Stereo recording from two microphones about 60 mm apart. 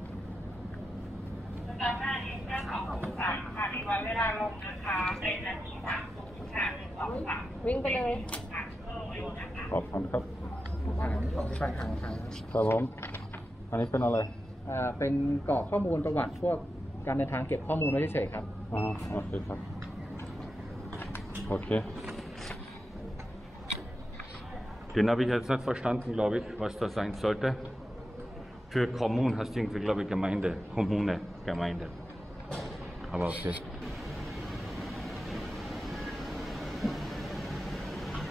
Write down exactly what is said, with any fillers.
ตอนหน้าที่เรื่องของผู้สามค่ะมีวันเวลาลงนะคะเป็นนาทีสามศูนย์ค่ะหนึ่งสองสามวิ่งไปเลยขอบคุณครับของที่ปลายทางทางครับผมอันนี้เป็นอะไรอ่าเป็นกรอกข้อมูลประวัติพวกการเดินทางเก็บข้อมูลไว้เฉยๆครับอ๋อโอเคครับOkay. Den habe ich jetzt nicht verstanden, glaube ich, was das sein sollte. Für Kommune hast du irgendwie, glaube ich, Gemeinde, Kommune, Gemeinde. Aber okay.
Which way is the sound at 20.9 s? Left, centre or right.
Left.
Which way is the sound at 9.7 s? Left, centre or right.
Left.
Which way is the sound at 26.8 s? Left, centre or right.
Centre.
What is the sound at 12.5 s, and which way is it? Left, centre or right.
Speech, left.